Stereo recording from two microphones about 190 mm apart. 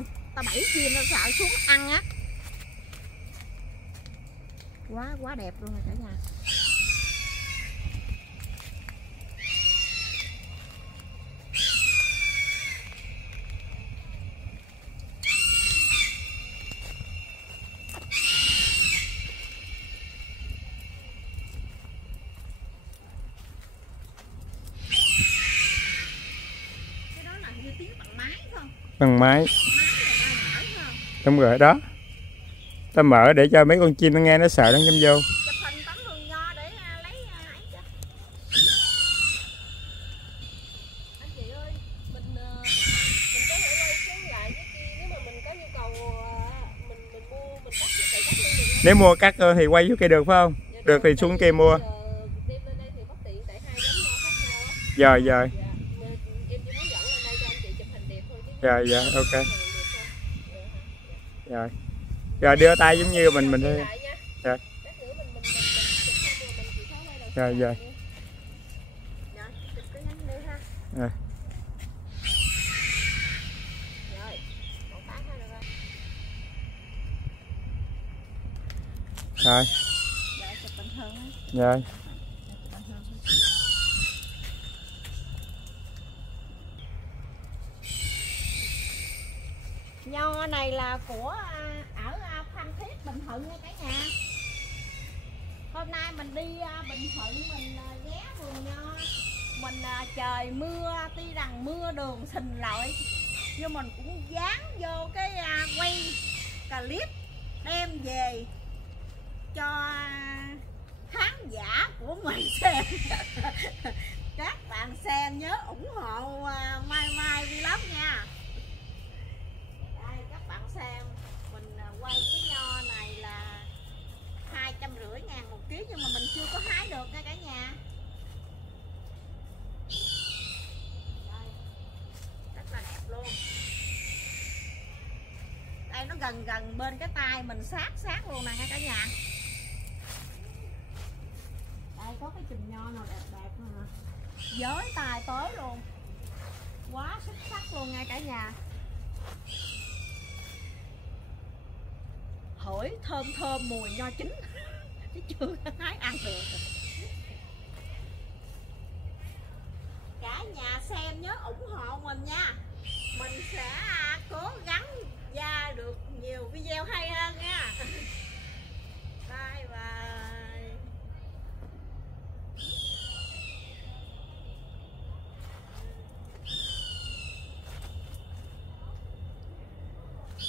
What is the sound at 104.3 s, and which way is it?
Speech, 10° left (ahead or behind).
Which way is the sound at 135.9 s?
10° left (ahead or behind).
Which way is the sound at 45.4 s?
35° left (ahead or behind).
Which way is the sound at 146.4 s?
Centre (ahead or behind).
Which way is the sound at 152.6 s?
Centre (ahead or behind).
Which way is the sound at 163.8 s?
10° left (ahead or behind).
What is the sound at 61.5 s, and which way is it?
Speech, 5° right (ahead or behind).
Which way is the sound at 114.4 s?
15° left (ahead or behind).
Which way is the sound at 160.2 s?
30° left (ahead or behind).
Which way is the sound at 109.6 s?
15° left (ahead or behind).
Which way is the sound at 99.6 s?
5° left (ahead or behind).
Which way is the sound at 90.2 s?
30° left (ahead or behind).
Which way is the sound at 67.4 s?
5° right (ahead or behind).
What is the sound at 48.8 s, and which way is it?
Speech, centre (ahead or behind).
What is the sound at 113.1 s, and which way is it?
Chuckle, 15° left (ahead or behind).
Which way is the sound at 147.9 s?
10° left (ahead or behind).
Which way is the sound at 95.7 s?
15° left (ahead or behind).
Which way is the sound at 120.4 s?
15° left (ahead or behind).